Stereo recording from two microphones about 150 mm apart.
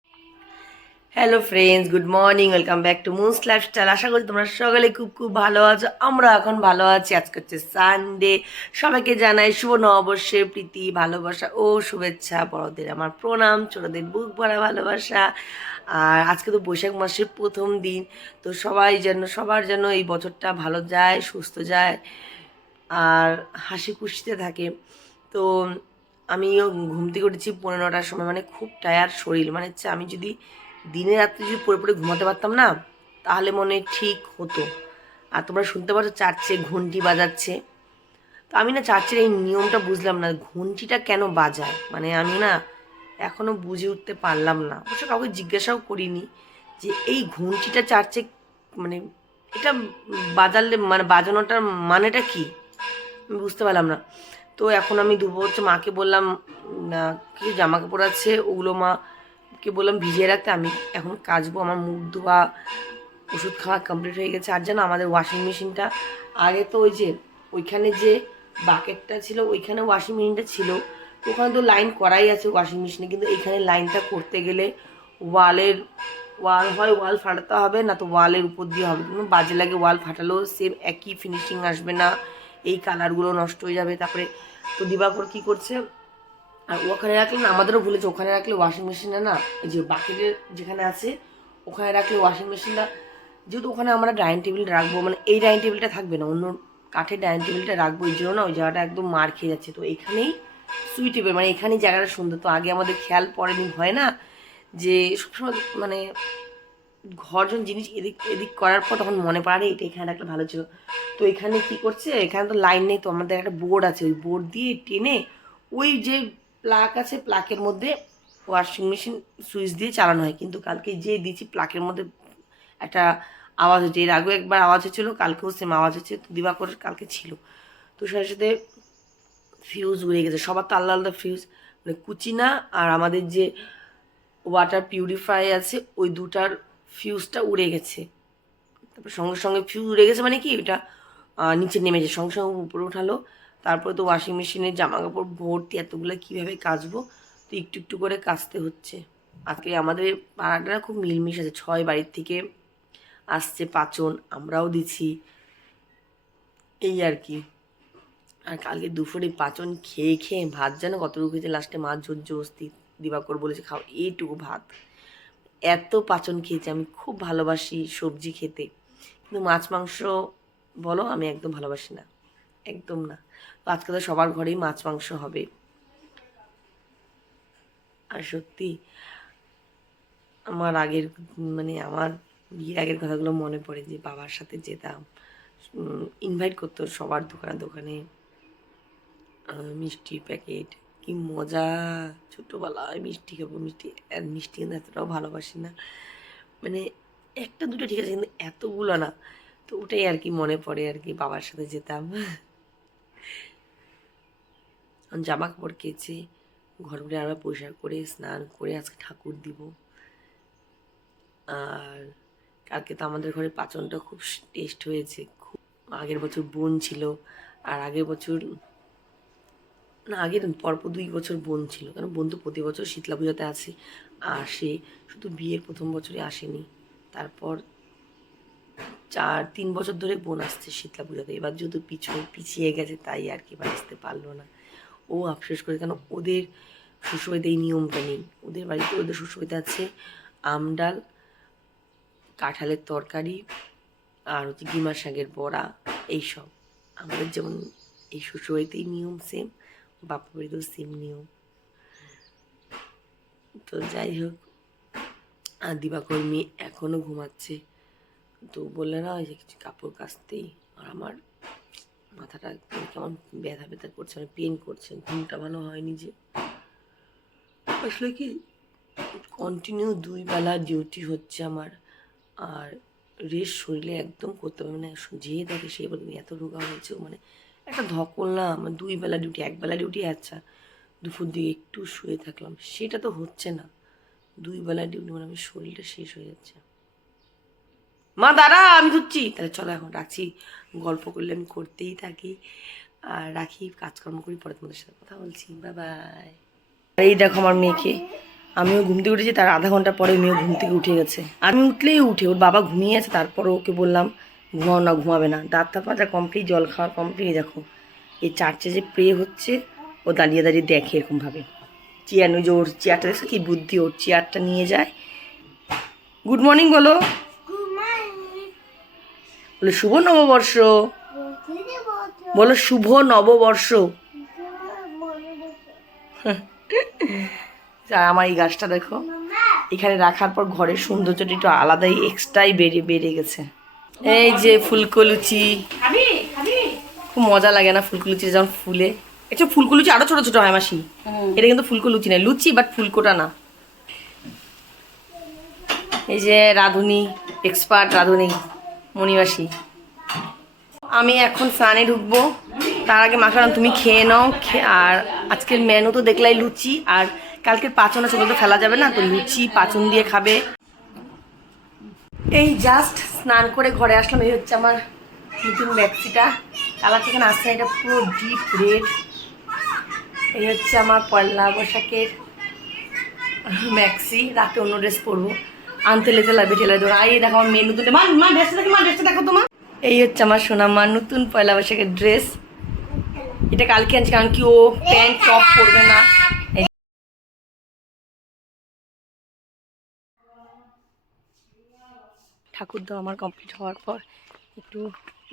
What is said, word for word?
Hello friends, good morning, welcome back to moons lifestyle. আশা করি তোমরা সকালে খুব খুব ভালো আছো। আমরা এখন ভালো আছি। আজকে হচ্ছে সানডে। সবাইকে জানাই শুভ নববর্ষের প্রীতি, ভালোবাসা ও শুভেচ্ছা। বড়দের আমার প্রণাম, ছোটদের বুক ভরা ভালোবাসা। আর আজকে তো বৈশাখ মাসের প্রথম দিন, তো সবাই যেন সবার যেন এই বছরটা ভালো যায়, সুস্থ যায় আর হাসি খুশিতে থাকে। তো আমিও ঘুম থেকে উঠেছি পনেরো নটার সময়, মানে খুব টায়ার্ড শরীর। মানে হচ্ছে আমি যদি দিনে রাত্রে যদি পড়ে পড়ে ঘুমাতে পারতাম না, তাহলে মনে ঠিক হতো। আর তোমরা শুনতে পাচ্ছ চার্চে ঘন্টি বাজাচ্ছে। তো আমি না চার্চের এই নিয়মটা বুঝলাম না, ঘন্টিটা কেন বাজায়, মানে আমি না এখনও বুঝে উঠতে পারলাম না। অবশ্য কাউকে জিজ্ঞাসাও করিনি যে এই ঘন্টিটা চার্চে মানে এটা বাজালে মানে বাজানোটার মানেটা কি, আমি বুঝতে পারলাম না। তো এখন আমি দুপুর হচ্ছে মাকে বললাম কিছু জামা কাপড় আছে, ওগুলো মাকে বললাম ভিজিয়ে রাখতে, আমি এখন কাচবো। আমার মুখ ধোয়া ওষুধ খাওয়া কমপ্লিট হয়ে গেছে। আর যেন আমাদের ওয়াশিং মেশিনটা আগে তো ওই যে ওইখানে যে বাকেটটা ছিল ওইখানে ওয়াশিং মেশিনটা ছিল, ওখানে তো লাইন করাই আছে ওয়াশিং মেশিনে, কিন্তু এইখানে লাইনটা করতে গেলে ওয়ালের ওয়াল হয় ওয়াল ফাটাতে হবে, না তো ওয়ালের উপর দিয়ে হবে। কিন্তু বাজে লাগে, ওয়াল ফাটালেও সেম একই ফিনিশিং আসবে না, এই কালারগুলো নষ্ট হয়ে যাবে। তারপরে তো দিবাকর কী করছে, আর ওখানে রাখলে না আমাদেরও ভুলেছে, ওখানে রাখলে ওয়াশিং মেশিনটা না এই যে বাকেটের যেখানে আছে ওখানে রাখলে ওয়াশিং মেশিনটা, যেহেতু ওখানে আমরা ডাইনিং টেবিলটা রাখবো, মানে এই ডাইনিং টেবিলটা থাকবে না, অন্য কাঠের ডাইনিং টেবিলটা রাখবো, এই জন্য না ওই জায়গাটা একদম মার খেয়ে যাচ্ছে। তো এখানেই সুইটেবল, মানে এখানেই জায়গাটা সুন্দর। তো আগে আমাদের খেয়াল পরের দিন হয় না যে সবসময় মানে ঘর যখন জিনিস এদিক এদিক করার পর তখন মনে পড়ে এটা এখানে রাখলে ভালো ছিল। তো এখানে কি করছে, এখানে তো লাইন নেই, তো আমাদের একটা বোর্ড আছে, ওই বোর্ড দিয়ে টেনে ওই যে প্লাগ আছে প্লাকের মধ্যে ওয়াশিং মেশিন সুইচ দিয়ে চালানো হয়। কিন্তু কালকে যে দিয়েছি প্লাকের মধ্যে একটা আওয়াজ হচ্ছে, এর আগেও একবার আওয়াজ হচ্ছিলো, কালকেও সেম আওয়াজ হচ্ছে। তো দিবাকর কালকে ছিল, তো সাথে সাথে ফিউজ উড়ে গেছে। সবার তো আলাদা আলাদা ফিউজ, মানে কুচিনা আর আমাদের যে ওয়াটার পিউরিফাই আছে ওই দুটার ফিউজটা উড়ে গেছে। তারপর সঙ্গে সঙ্গে ফিউজ উড়ে গেছে মানে কি ওটা নিচে নেমেছে, সঙ্গে সঙ্গে উপরে উঠালো। তারপরে তো ওয়াশিং মেশিনের জামা কাপড় ভর্তি, এতগুলো কীভাবে কাচবো, তো একটু একটু করে কাচতে হচ্ছে। আজকে আমাদের পাড়াটা খুব মিলমিশ আছে, ছয় বাড়ির থেকে আসছে পাঁচজন, আমরাও দিচ্ছি, এই আর কি। আর কালকে দুপুরে পাঁচন খেয়ে খেয়ে ভাত যেন কতটুকু খেয়েছে, লাস্টে মাছ জোর জবস্তি দিবাকর বলেছে খাও এইটুকু ভাত, এত পাচন খেয়েছে। আমি খুব ভালোবাসি সবজি খেতে, কিন্তু মাছ মাংস বলো আমি একদম ভালোবাসি না, একদম না। তো আজকে তো সবার ঘরেই মাছ মাংস হবে। আর সত্যি আমার আগের মানে আমার বিয়ের আগের কথাগুলো মনে পড়ে, যে বাবার সাথে যেতাম, ইনভাইট করতো সবার দোকানে দোকানে মিষ্টির প্যাকেট, কি মজা। ছোটোবেলায় মিষ্টি খাবো, মিষ্টি আর মিষ্টি কিন্তু এতটাও ভালোবাসি না, মানে একটা দুটো ঠিক আছে কিন্তু এতগুলো না। তো ওটাই আর কি মনে পড়ে আর কি, বাবার সাথে যেতাম। জামা কাপড় কেচে ঘর ঘরে আবার পরিষ্কার করে স্নান করে আজকে ঠাকুর দিব। আর কালকে তো আমাদের ঘরে পাচনটা খুব টেস্ট হয়েছে। খুব আগের বছর বোন ছিল, আর আগের বছর না আগের পরপর দুই বছর বোন ছিল, কারণ বোন তো প্রতি বছর শীতলা পূজাতে আসে আসে শুধু বিয়ের প্রথম বছরে আসেনি। তারপর চার তিন বছর ধরে বোন আসছে শীতলা পূজাতে। এবার যেহেতু পিছনে পিছিয়ে গেছে তাই আর কি এবার আসতে পারলো না। ও আফসোস করে, কেন ওদের শ্বশুরবাড়িতে এই নিয়মটা নেই। ওদের বাড়িতে ওদের শ্বশুরবাড়িতে আছে আম ডাল, কাঁঠালের তরকারি, আর হচ্ছে গিমা শাকের বড়া, এইসব। আমাদের যেমন এই শ্বশুরবাড়িতেই নিয়ম সেম, বাপা বাড়িতেও সেম নিয়ম। তো যাই হোক, আর দিবাকর মেয়ে এখনও ঘুমাচ্ছে। তো বললে না ওই যে কিছু কাপড় কাচতেই, আর আমার মাথাটা কেমন ব্যথা ব্যথা করছে, মানে পেন করছে, ঘুমটা ভালো হয়নি। যে আসলে কি কন্টিনিউ দুই বেলা ডিউটি হচ্ছে আমার, আর রেস্ট শরীরে একদম করতে হবে। মানে যে দেখে সে বলবে এত রোগা হয়েছে, মানে একটা ধকল না। আমার দুই বেলা ডিউটি, এক বেলা ডিউটি আচ্ছা দুপুর দিকে একটু শুয়ে থাকলাম, সেটা তো হচ্ছে না। দুই বেলা ডিউটি মানে আমি শরীরটা শেষ হয়ে যাচ্ছে। মা দাঁড়া, আমি ধুচ্ছি। তাহলে চলো এখন রাখছি, গল্প করলে আমি করতেই থাকি, আর রাখি, কাজকর্ম করি, পরে তোমাদের সাথে কথা বলছি। Bye bye. এই দেখো আমার মেয়েকে, আমিও ঘুম থেকে উঠেছি, তার আধা ঘন্টা পরে মেয়েও ঘুম থেকে উঠে গেছে। আমি উঠলেই উঠে, ওর বাবা ঘুমিয়ে আছে, তারপরে ওকে বললাম ঘুমাও না, ঘুমাবে না। দাঁত পাজা কমপ্লিট, জল খাওয়া কমপ্লিট। দেখো এই চার্চে যে প্রে হচ্ছে, ও দাঁড়িয়ে দাঁড়িয়ে দেখে এরকমভাবে। চেয়ার ওই যে ওর চেয়ারটা দেখছো কি বুদ্ধি, ওর চেয়ারটা নিয়ে যায়। গুড মর্নিং বলো, বলে শুভ নববর্ষ, বলো শুভ নববর্ষ। আমার এই গাছটা দেখো, এখানে রাখার পর ঘরের সৌন্দর্যটা একটু আলাদাই এক্সট্রাই বেড়ে বেড়ে গেছে। এই যে ফুলকলুচি, খুব মজা লাগে না ফুলকলুচি যখন ফুলে? একটু ফুলকলুচি আরো ছোট ছোট হয় মাসি, এটা কিন্তু ফুলকলুচি না, লুচি বাট ফুলকোটা না। এই যে রাঁধুনি, এক্সপার্ট রাঁধুনি মণিমাসি। আমি এখন স্নানে ঢুকবো, তার আগে মাখালাম তুমি খেয়ে নাও। আর আজকের মেনু তো দেখলাই লুচি, আর কালকের পাচন আছে, তো ফেলা যাবে না, তো লুচি পাচন দিয়ে খাবে। এই জাস্ট স্নান করে ঘরে আসলাম। এই হচ্ছে আমার নতুন ব্যাগসিটা, কালারটা এখানে আসছে, এটা পুরো ডিপ রেড। এই হচ্ছে আমার পয়লা বৈশাখের ম্যাক্সি, রাতে অন্য ড্রেস পরবো, আনতে লেতে লাগবে টেলার দোকান। আর এই দেখো আমার মেয়ে নতুন, মা মা ড্রেসটা দেখো, মা ড্রেসটা দেখো তোমার। এই হচ্ছে আমার সোনামার নতুন পয়লা বৈশাখের ড্রেস, এটা কালকে আনছি, কারণ কি ও প্যান্ট টপ পরবে না। ঠাকুর দাও আমার কমপ্লিট হওয়ার পর একটু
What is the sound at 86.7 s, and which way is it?
Speech, 15° right (ahead or behind).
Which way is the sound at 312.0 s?
Centre (ahead or behind).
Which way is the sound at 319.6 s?
15° left (ahead or behind).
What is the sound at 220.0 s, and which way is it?
Speech, centre (ahead or behind).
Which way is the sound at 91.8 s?
40° right (ahead or behind).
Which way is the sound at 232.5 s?
Centre (ahead or behind).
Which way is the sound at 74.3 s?
20° right (ahead or behind).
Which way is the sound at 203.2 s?
Centre (ahead or behind).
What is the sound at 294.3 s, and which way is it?
A woman's voice, centre (ahead or behind).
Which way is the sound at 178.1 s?
5° left (ahead or behind).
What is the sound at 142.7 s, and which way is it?
Speech, centre (ahead or behind).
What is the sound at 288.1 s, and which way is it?
A woman's voice, centre (ahead or behind).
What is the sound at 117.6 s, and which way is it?
Speech, 20° right (ahead or behind).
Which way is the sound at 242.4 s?
Centre (ahead or behind).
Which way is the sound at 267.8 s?
Centre (ahead or behind).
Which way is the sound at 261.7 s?
5° right (ahead or behind).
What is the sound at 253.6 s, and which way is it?
Speech, centre (ahead or behind).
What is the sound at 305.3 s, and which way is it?
Speech, centre (ahead or behind).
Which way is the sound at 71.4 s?
40° right (ahead or behind).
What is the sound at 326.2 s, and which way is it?
A woman's voice, 15° left (ahead or behind).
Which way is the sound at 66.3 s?
35° right (ahead or behind).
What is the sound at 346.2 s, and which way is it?
Speech, 5° left (ahead or behind).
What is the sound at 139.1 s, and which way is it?
Speech, centre (ahead or behind).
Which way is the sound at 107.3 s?
5° left (ahead or behind).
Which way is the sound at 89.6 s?
45° right (ahead or behind).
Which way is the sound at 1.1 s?
Centre (ahead or behind).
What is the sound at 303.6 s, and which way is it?
Speech, 10° left (ahead or behind).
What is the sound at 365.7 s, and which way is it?
Speech, 20° right (ahead or behind).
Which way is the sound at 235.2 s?
Centre (ahead or behind).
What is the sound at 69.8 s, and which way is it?
Speech, 25° right (ahead or behind).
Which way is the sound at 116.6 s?
45° right (ahead or behind).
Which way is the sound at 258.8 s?
5° right (ahead or behind).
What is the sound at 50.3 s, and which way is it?
Speech, centre (ahead or behind).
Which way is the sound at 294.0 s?
20° right (ahead or behind).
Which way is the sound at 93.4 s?
20° right (ahead or behind).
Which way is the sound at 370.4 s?
20° right (ahead or behind).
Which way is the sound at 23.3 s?
5° left (ahead or behind).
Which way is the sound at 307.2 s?
15° left (ahead or behind).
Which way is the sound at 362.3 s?
15° right (ahead or behind).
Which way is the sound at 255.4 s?
5° right (ahead or behind).